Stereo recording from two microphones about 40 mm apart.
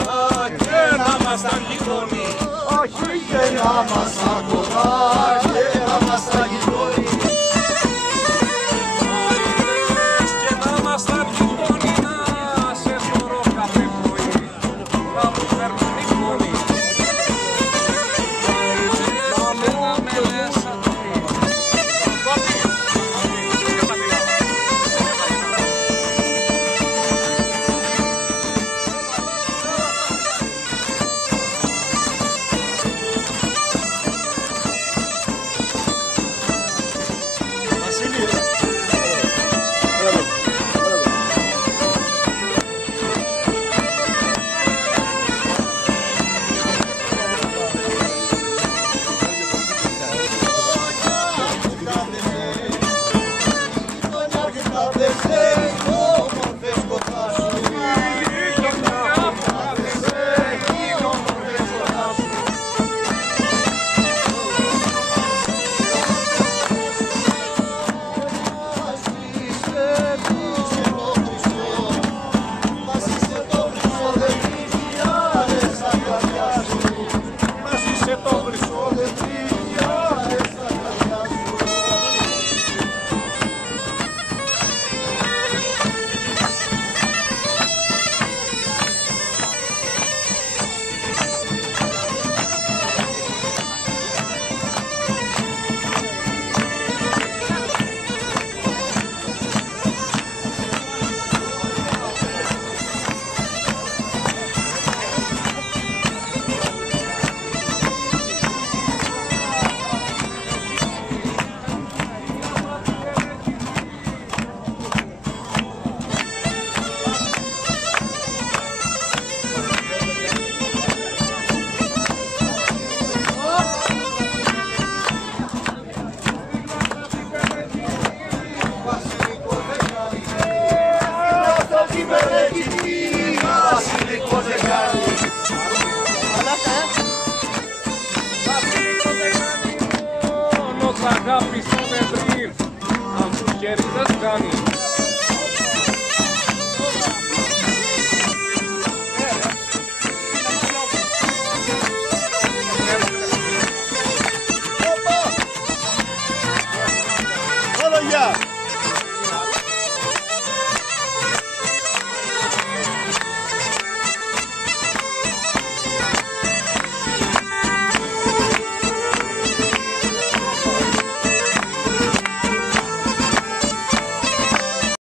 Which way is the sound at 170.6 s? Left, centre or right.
Left.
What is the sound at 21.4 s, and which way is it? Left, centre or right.
Music, centre.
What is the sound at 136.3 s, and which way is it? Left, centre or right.
Bagpipes, centre.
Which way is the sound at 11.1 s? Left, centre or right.
Centre.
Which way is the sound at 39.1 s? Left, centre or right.
Left.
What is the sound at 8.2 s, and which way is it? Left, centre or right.
Bagpipes, left.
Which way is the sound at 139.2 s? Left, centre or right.
Centre.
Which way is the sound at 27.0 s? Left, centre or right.
Centre.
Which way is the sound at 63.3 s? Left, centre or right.
Centre.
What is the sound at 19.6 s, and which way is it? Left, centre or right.
Music, centre.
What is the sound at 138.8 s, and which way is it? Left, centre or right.
Bagpipes, left.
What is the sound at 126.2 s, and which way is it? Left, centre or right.
Music, centre.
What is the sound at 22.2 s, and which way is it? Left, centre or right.
Bagpipes, centre.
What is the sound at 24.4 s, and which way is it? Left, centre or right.
Bagpipes, left.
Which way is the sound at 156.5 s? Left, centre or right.
Left.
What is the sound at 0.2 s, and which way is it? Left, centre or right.
Music, centre.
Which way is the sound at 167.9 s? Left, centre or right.
Left.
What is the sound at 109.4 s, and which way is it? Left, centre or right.
Bagpipes, centre.